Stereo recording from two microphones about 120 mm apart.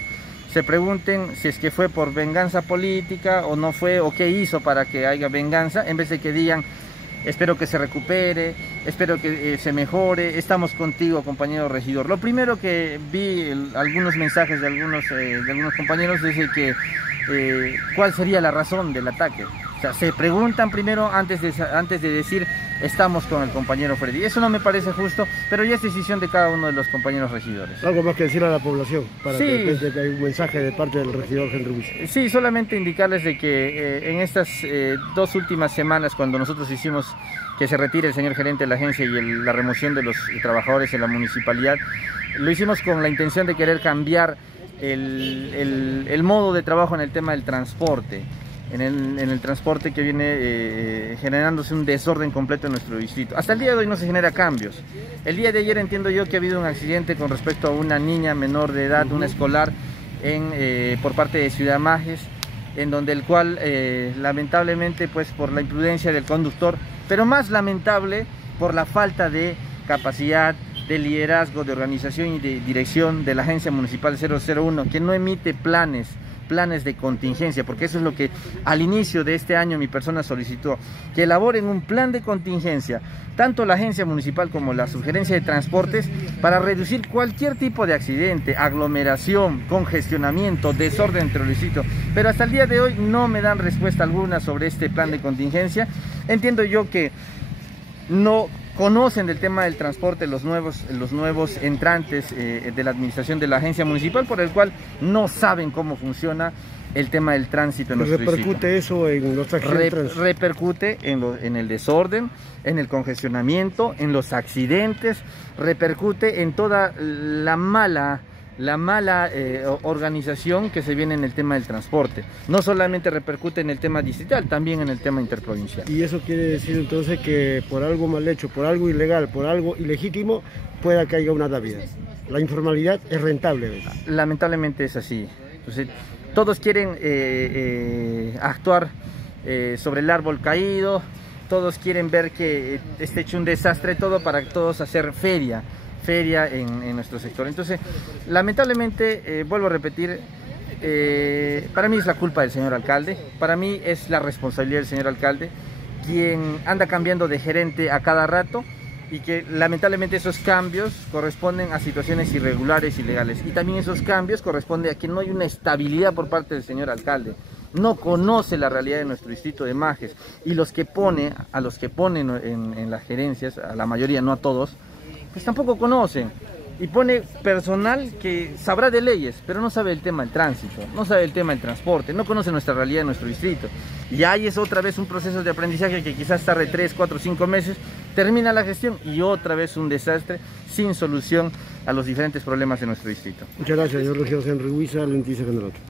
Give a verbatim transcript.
se pregunten si es que fue por venganza política o no fue, o qué hizo para que haya venganza, en vez de que digan, espero que se recupere, espero que eh, se mejore, estamos contigo, compañero regidor. Lo primero que vi, el, algunos mensajes de algunos, eh, de algunos compañeros, dice que eh, cuál sería la razón del ataque. O sea, se preguntan primero antes de, antes de decir, estamos con el compañero Freddy. Eso no me parece justo, pero ya es decisión de cada uno de los compañeros regidores. Algo más que decir a la población, para sí, que de repente haya un mensaje de parte del regidor Henry Wiese. Sí, solamente indicarles de que eh, en estas eh, dos últimas semanas, cuando nosotros hicimos que se retire el señor gerente de la agencia y el, la remoción de los trabajadores en la municipalidad, lo hicimos con la intención de querer cambiar el, el, el modo de trabajo en el tema del transporte. En el, en el transporte que viene eh, generándose un desorden completo en nuestro distrito. Hasta el día de hoy no se genera cambios. El día de ayer entiendo yo que ha habido un accidente con respecto a una niña menor de edad, una escolar, en, eh, por parte de Ciudad Majes, en donde el cual eh, lamentablemente, pues por la imprudencia del conductor, pero más lamentable por la falta de capacidad, de liderazgo, de organización y de dirección de la Agencia Municipal cero cero uno, que no emite planes, planes de contingencia, porque eso es lo que al inicio de este año mi persona solicitó, que elaboren un plan de contingencia, tanto la agencia municipal como la subgerencia de transportes, para reducir cualquier tipo de accidente, aglomeración, congestionamiento, desorden entre el distrito. Pero hasta el día de hoy no me dan respuesta alguna sobre este plan de contingencia. Entiendo yo que no conocen del tema del transporte los nuevos, los nuevos entrantes eh, de la administración de la agencia municipal, por el cual no saben cómo funciona el tema del tránsito en nuestro distrito. ¿Repercute eso en los accidentes? Re, repercute en, lo, en el desorden, en el congestionamiento, en los accidentes, repercute en toda la mala... la mala eh, organización que se viene en el tema del transporte. No solamente repercute en el tema distrital, también en el tema interprovincial. Y eso quiere decir entonces que por algo mal hecho, por algo ilegal, por algo ilegítimo, pueda que haya una dávida. La informalidad es rentable, ¿verdad? Lamentablemente es así. Entonces, todos quieren eh, eh, actuar eh, sobre el árbol caído, todos quieren ver que esté hecho un desastre todo para todos hacer feria. feria en, en nuestro sector. Entonces, lamentablemente, eh, vuelvo a repetir, eh, para mí es la culpa del señor alcalde, para mí es la responsabilidad del señor alcalde, quien anda cambiando de gerente a cada rato, y que lamentablemente esos cambios corresponden a situaciones irregulares, ilegales, y también esos cambios corresponden a que no hay una estabilidad por parte del señor alcalde. No conoce la realidad de nuestro distrito de Majes, y los que pone, a los que ponen en, en las gerencias, a la mayoría, no a todos, pues tampoco conocen, y pone personal que sabrá de leyes, pero no sabe el tema del tránsito, no sabe el tema del transporte, no conoce nuestra realidad de nuestro distrito. Y ahí es otra vez un proceso de aprendizaje que quizás tarde tres, cuatro, cinco meses, termina la gestión y otra vez un desastre sin solución a los diferentes problemas de nuestro distrito. Muchas gracias, señor regidor Henry Wiese, Lenticia General.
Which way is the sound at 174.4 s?
35° left (ahead or behind).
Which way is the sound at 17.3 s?
25° left (ahead or behind).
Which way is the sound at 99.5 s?
20° left (ahead or behind).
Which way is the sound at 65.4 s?
25° left (ahead or behind).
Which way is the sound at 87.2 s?
30° left (ahead or behind).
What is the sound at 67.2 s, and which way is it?
Speech, 25° left (ahead or behind).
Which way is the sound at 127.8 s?
25° left (ahead or behind).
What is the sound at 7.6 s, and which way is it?
Speech, 25° left (ahead or behind).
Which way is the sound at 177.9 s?
20° left (ahead or behind).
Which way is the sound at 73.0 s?
20° left (ahead or behind).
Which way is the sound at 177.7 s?
5° right (ahead or behind).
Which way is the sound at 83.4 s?
15° left (ahead or behind).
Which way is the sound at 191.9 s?
20° left (ahead or behind).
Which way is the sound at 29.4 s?
35° left (ahead or behind).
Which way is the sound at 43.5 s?
30° left (ahead or behind).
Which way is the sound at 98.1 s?
25° left (ahead or behind).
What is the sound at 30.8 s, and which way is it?
Speech, 25° right (ahead or behind).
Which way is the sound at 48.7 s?
30° left (ahead or behind).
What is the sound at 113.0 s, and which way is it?
Speech, 20° left (ahead or behind).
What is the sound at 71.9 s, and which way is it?
Speech, 40° left (ahead or behind).